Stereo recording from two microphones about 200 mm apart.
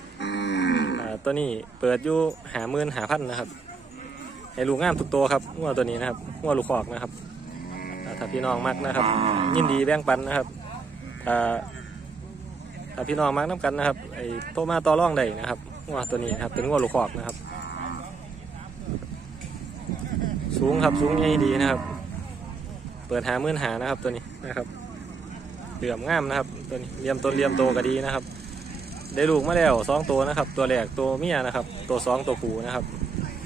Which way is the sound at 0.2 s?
60° left (ahead or behind).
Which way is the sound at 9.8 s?
5° left (ahead or behind).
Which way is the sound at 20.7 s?
Centre (ahead or behind).